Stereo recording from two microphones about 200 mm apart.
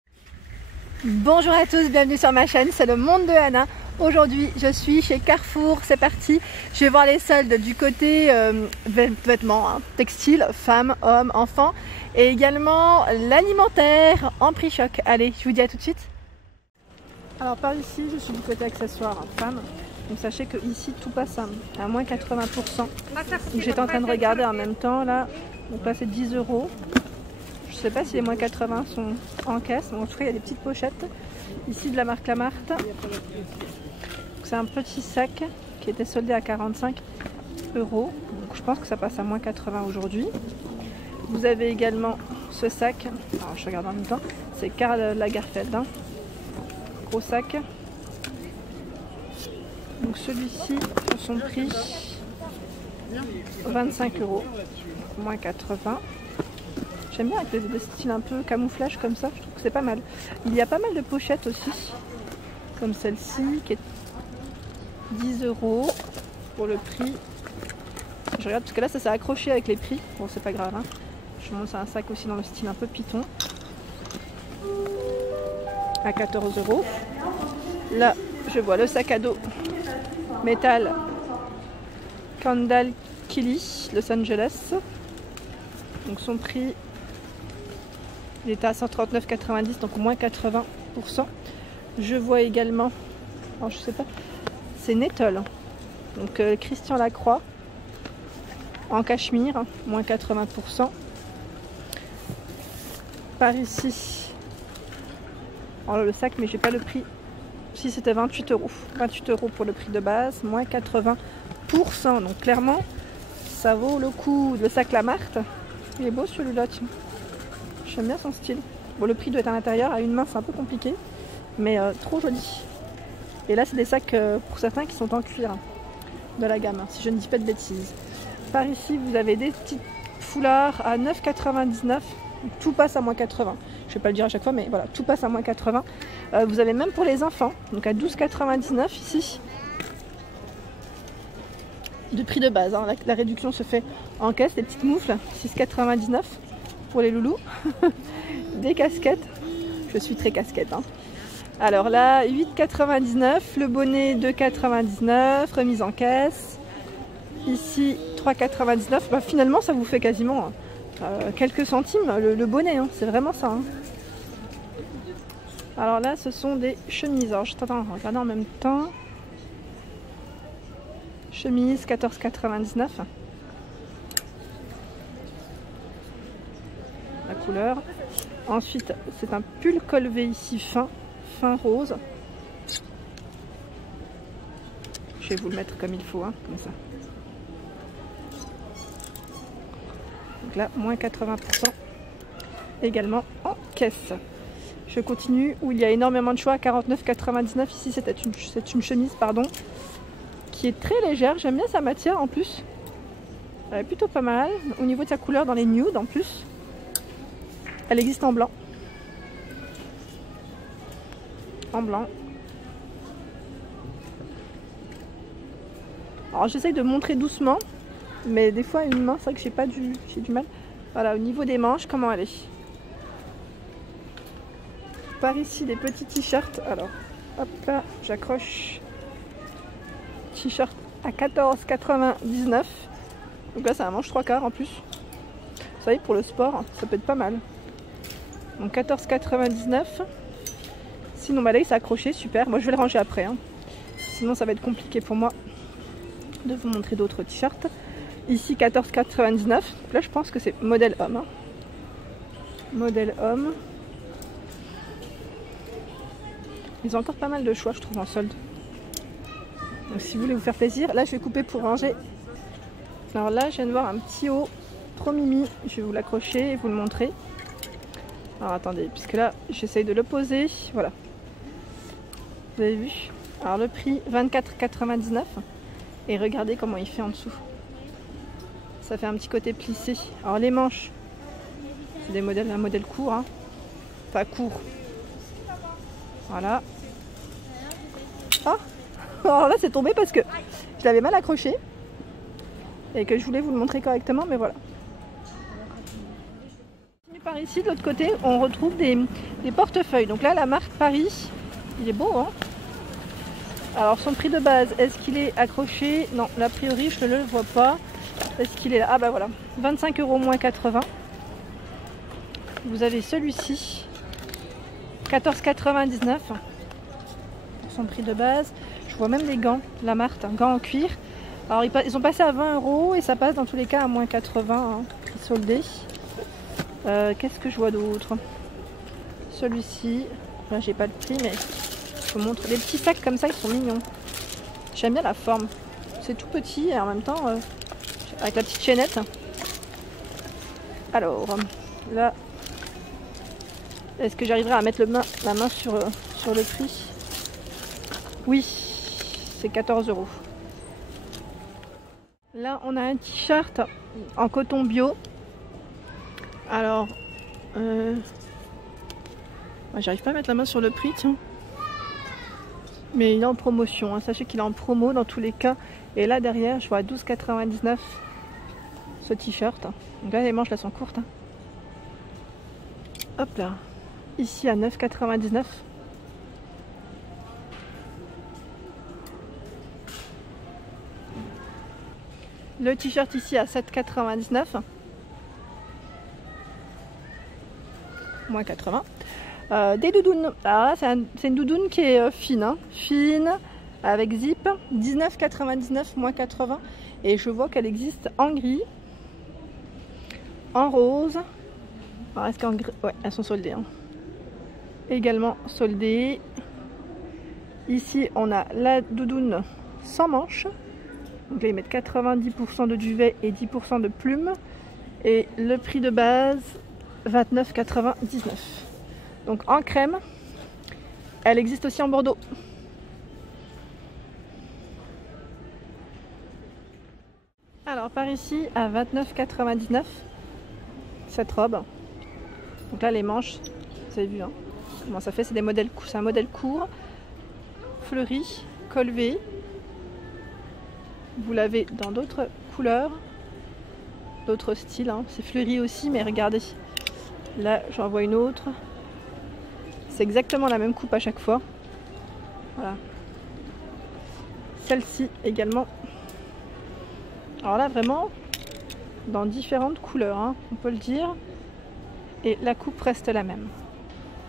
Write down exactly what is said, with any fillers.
Bonjour à tous, bienvenue sur ma chaîne, c'est le monde de Anna. Aujourd'hui je suis chez Carrefour, c'est parti. Je vais voir les soldes du côté euh, vêtements, hein, textiles, femmes, hommes, enfants et également l'alimentaire en prix choc. Allez, je vous dis à tout de suite. Alors par ici, je suis du côté accessoires hein, femmes. Donc sachez que ici tout passe à, à moins quatre-vingts pour cent. Donc j'étais en train de regarder en même temps là, donc là c'est dix euros. Je sais pas si les moins quatre-vingts sont en caisse, mais en tout cas il y a des petites pochettes ici de la marque La Marthe. C'est un petit sac qui était soldé à quarante-cinq euros. Donc je pense que ça passe à moins quatre-vingts aujourd'hui. Vous avez également ce sac, alors je regarde en même temps, c'est Karl Lagerfeld, hein. Gros sac. Donc celui-ci pour son prix vingt-cinq euros, moins quatre-vingts. J'aime bien avec des styles un peu camouflage comme ça, je trouve que c'est pas mal. Il y a pas mal de pochettes aussi, comme celle-ci qui est dix euros pour le prix. Je regarde parce que là ça s'est accroché avec les prix, bon c'est pas grave. Hein. Je vous montre un sac aussi dans le style un peu python, à quatorze euros. Là je vois le sac à dos métal Kendall Kelly Los Angeles. Donc son prix il était à cent trente-neuf quatre-vingt-dix, donc au moins quatre-vingts pour cent. Je vois également, alors je sais pas, c'est Nettle, donc euh, Christian Lacroix en cachemire, moins quatre-vingts pour cent. Par ici, alors le sac, mais j'ai pas le prix. Si c'était vingt-huit euros, vingt-huit euros pour le prix de base, moins quatre-vingts pour cent. Donc clairement, ça vaut le coup. Le sac La Marthe, il est beau celui-là, tiens. J'aime bien son style. Bon, le prix doit être à l'intérieur, à une main c'est un peu compliqué, mais euh, trop joli. Et là c'est des sacs euh, pour certains qui sont en cuir, hein, de la gamme, hein, si je ne dis pas de bêtises. Par ici vous avez des petits foulards à neuf quatre-vingt-dix-neuf, tout passe à moins quatre-vingts. Je ne vais pas le dire à chaque fois, mais voilà, tout passe à moins quatre-vingts. Euh, vous avez même pour les enfants, donc à douze quatre-vingt-dix-neuf ici. De prix de base, hein. la, la réduction se fait en caisse, les petites moufles, six quatre-vingt-dix-neuf pour les loulous. Des casquettes, je suis très casquette. Hein. Alors là, huit quatre-vingt-dix-neuf, le bonnet deux quatre-vingt-dix-neuf, remise en caisse. Ici, trois quatre-vingt-dix-neuf. Bah, finalement, ça vous fait quasiment euh, quelques centimes le, le bonnet, hein. C'est vraiment ça. Hein. Alors là, ce sont des chemises. Alors je t'entends regarder en même temps. Chemise quatorze quatre-vingt-dix-neuf. La couleur. Ensuite, c'est un pull col V ici fin, fin rose. Je vais vous le mettre comme il faut, hein, comme ça. Donc là, moins quatre-vingts pour cent. Également en caisse. Je continue où il y a énormément de choix. quarante-neuf quatre-vingt-dix-neuf. Ici, c'est une, c'est une chemise, pardon, qui est très légère. J'aime bien sa matière en plus. Elle est plutôt pas mal. Au niveau de sa couleur, dans les nudes en plus. Elle existe en blanc. En blanc. Alors j'essaye de montrer doucement, mais des fois une main, c'est vrai que j'ai pas du, j'ai du mal. Voilà, au niveau des manches, comment elle est. Par ici, les petits t-shirts. Alors, hop là, j'accroche. T-shirt à quatorze quatre-vingt-dix-neuf. Donc là, c'est un manche trois quarts en plus. Vous savez, pour le sport, ça peut être pas mal. Donc quatorze quatre-vingt-dix-neuf. Sinon, bah là, il s'est accroché, super. Moi, je vais le ranger après. Hein. Sinon, ça va être compliqué pour moi de vous montrer d'autres t-shirts. Ici, quatorze quatre-vingt-dix-neuf. Là, je pense que c'est modèle homme. Hein. Modèle homme. Ils ont encore pas mal de choix, je trouve, en solde. Donc, si vous voulez vous faire plaisir, là, je vais couper pour ranger. Alors là, je viens de voir un petit haut trop mimi. Je vais vous l'accrocher et vous le montrer. Alors, attendez, puisque là, j'essaye de le poser. Voilà. Vous avez vu? Alors, le prix, vingt-quatre quatre-vingt-dix-neuf. Et regardez comment il fait en dessous. Ça fait un petit côté plissé. Alors, les manches, c'est des modèles, un modèle court. Hein. Enfin, court. Voilà. Ah! Alors là, c'est tombé parce que je l'avais mal accroché. Et que je voulais vous le montrer correctement, mais voilà. Par ici, de l'autre côté, on retrouve des, des portefeuilles. Donc là, la marque Paris, il est beau, hein. Alors, son prix de base, est-ce qu'il est accroché? Non, a priori, je ne le vois pas. Est-ce qu'il est là? Ah bah voilà, vingt-cinq euros moins quatre-vingts. Vous avez celui-ci, quatorze quatre-vingt-dix-neuf pour son prix de base. Je vois même des gants, la marque, un gant en cuir. Alors, ils, ils ont passé à vingt euros et ça passe dans tous les cas à moins quatre-vingts, hein, prix soldé. Euh, Qu'est-ce que je vois d'autre? Celui-ci, là j'ai pas de prix, mais je vous montre. Les petits sacs comme ça, ils sont mignons. J'aime bien la forme. C'est tout petit et en même temps, euh, avec la petite chaînette. Alors, là, est-ce que j'arriverai à mettre le main, la main sur, sur le prix? Oui, c'est quatorze euros. Là, on a un t-shirt en coton bio. Alors, euh... j'arrive pas à mettre la main sur le prix, tiens. Mais il est en promotion, hein. Sachez qu'il est en promo dans tous les cas. Et là derrière, je vois à douze quatre-vingt-dix-neuf ce t-shirt. Donc là, les manches là sont courtes. Hein. Hop là. Ici à neuf quatre-vingt-dix-neuf. Le t-shirt ici à sept quatre-vingt-dix-neuf. Moins quatre-vingts. Euh, des doudounes. Alors là, c'est un, une doudoune qui est euh, fine. Hein. Fine, avec zip. dix-neuf quatre-vingt-dix-neuf, moins quatre-vingts. Et je vois qu'elle existe en gris. En rose. Alors, est-ce qu'en gris... Ouais, elles sont soldées. Hein. Également soldées. Ici, on a la doudoune sans manches. Donc là, ils mettent quatre-vingt-dix pour cent de duvet et dix pour cent de plumes. Et le prix de base, vingt-neuf quatre-vingt-dix-neuf. Donc en crème, elle existe aussi en bordeaux. Alors par ici à vingt-neuf quatre-vingt-dix-neuf, cette robe. Donc là les manches, vous avez vu hein, comment ça fait, c'est des modèles, c'est un modèle court, fleuri, col V. Vous l'avez dans d'autres couleurs, d'autres styles. Hein. C'est fleuri aussi, mais regardez. Là, j'en vois une autre. C'est exactement la même coupe à chaque fois. Voilà. Celle-ci également. Alors là, vraiment, dans différentes couleurs, hein, on peut le dire. Et la coupe reste la même.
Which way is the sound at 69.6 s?
5° left (ahead or behind).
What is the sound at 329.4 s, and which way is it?
Speech, 5° right (ahead or behind).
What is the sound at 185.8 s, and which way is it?
Speech, 10° right (ahead or behind).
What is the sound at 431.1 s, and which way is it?
Speech, 10° right (ahead or behind).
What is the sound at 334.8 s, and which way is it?
Speech, centre (ahead or behind).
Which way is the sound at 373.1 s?
5° left (ahead or behind).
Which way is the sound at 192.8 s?
10° right (ahead or behind).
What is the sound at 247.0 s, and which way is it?
Speech, 10° right (ahead or behind).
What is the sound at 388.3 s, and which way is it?
Speech, 25° right (ahead or behind).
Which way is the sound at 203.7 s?
5° right (ahead or behind).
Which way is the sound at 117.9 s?
10° right (ahead or behind).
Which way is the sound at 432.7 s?
Centre (ahead or behind).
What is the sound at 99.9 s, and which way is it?
Speech, 20° right (ahead or behind).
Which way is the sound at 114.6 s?
10° right (ahead or behind).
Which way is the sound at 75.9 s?
5° right (ahead or behind).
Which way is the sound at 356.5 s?
5° right (ahead or behind).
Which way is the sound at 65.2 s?
5° left (ahead or behind).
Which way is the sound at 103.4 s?
20° right (ahead or behind).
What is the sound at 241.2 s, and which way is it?
Speech, 5° right (ahead or behind).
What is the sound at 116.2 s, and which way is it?
Speech, 5° right (ahead or behind).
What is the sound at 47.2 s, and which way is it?
Speech, 5° right (ahead or behind).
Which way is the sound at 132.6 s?
15° right (ahead or behind).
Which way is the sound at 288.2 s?
10° right (ahead or behind).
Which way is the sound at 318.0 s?
20° right (ahead or behind).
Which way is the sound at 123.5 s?
15° right (ahead or behind).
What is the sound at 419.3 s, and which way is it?
Speech, 10° right (ahead or behind).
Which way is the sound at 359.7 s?
25° right (ahead or behind).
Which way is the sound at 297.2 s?
5° right (ahead or behind).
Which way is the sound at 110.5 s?
20° right (ahead or behind).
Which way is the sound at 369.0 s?
10° right (ahead or behind).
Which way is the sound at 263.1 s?
5° right (ahead or behind).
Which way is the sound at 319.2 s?
10° right (ahead or behind).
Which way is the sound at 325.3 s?
20° right (ahead or behind).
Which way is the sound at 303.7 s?
5° right (ahead or behind).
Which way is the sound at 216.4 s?
5° right (ahead or behind).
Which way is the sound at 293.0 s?
10° right (ahead or behind).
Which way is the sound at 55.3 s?
5° right (ahead or behind).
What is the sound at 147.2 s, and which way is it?
Speech, centre (ahead or behind).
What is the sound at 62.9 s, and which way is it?
Speech, 10° right (ahead or behind).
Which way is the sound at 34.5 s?
5° right (ahead or behind).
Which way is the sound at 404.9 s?
10° right (ahead or behind).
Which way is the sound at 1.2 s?
25° right (ahead or behind).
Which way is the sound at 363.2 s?
15° right (ahead or behind).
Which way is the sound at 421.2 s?
5° right (ahead or behind).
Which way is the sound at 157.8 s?
5° left (ahead or behind).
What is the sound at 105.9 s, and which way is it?
Speech, 10° right (ahead or behind).